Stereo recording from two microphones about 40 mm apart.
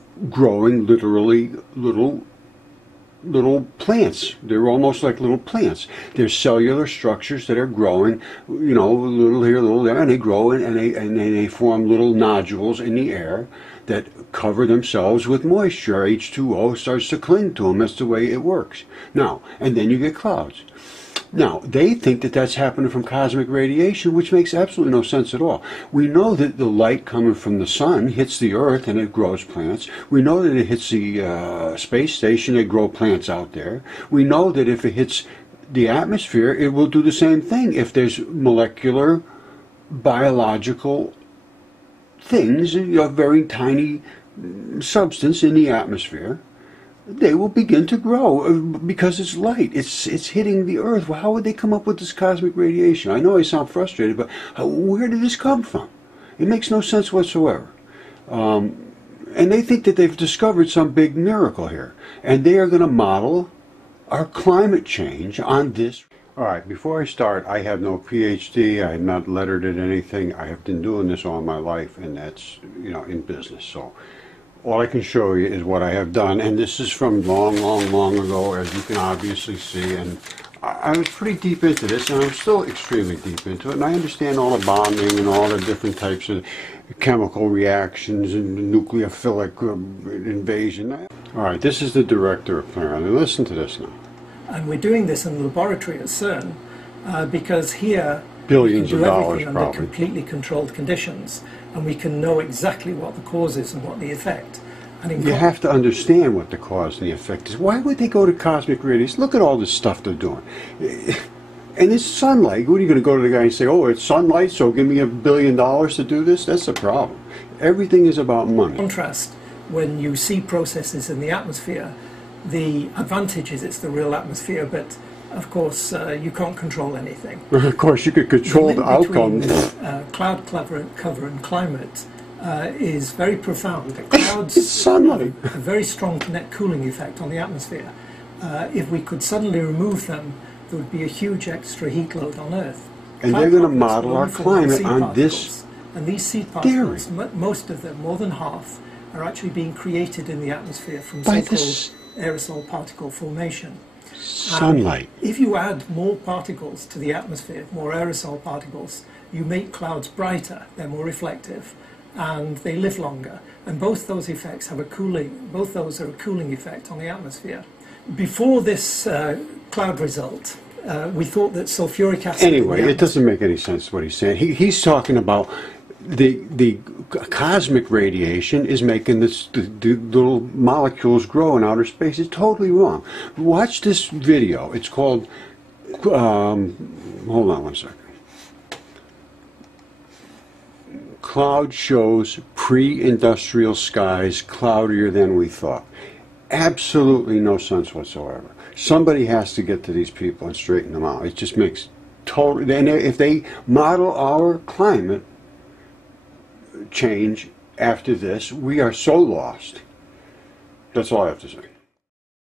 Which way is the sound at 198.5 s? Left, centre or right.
Right.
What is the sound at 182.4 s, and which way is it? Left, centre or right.
A man's voice, right.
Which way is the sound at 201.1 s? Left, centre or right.
Right.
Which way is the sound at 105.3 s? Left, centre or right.
Right.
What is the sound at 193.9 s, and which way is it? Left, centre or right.
Speech, right.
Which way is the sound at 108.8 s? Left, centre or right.
Right.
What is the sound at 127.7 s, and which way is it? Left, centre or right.
Speech, right.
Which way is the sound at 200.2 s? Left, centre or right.
Right.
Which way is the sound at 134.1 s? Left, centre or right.
Right.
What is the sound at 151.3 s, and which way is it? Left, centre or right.
Speech, right.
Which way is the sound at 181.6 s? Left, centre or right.
Right.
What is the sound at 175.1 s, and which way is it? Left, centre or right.
A man's voice, right.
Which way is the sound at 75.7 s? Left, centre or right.
Right.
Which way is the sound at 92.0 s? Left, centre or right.
Right.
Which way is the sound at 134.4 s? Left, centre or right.
Centre.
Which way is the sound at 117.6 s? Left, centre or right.
Right.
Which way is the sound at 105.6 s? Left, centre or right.
Centre.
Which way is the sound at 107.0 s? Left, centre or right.
Right.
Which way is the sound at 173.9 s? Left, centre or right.
Right.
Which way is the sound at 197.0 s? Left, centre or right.
Right.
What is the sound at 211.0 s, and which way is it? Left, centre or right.
Speech, centre.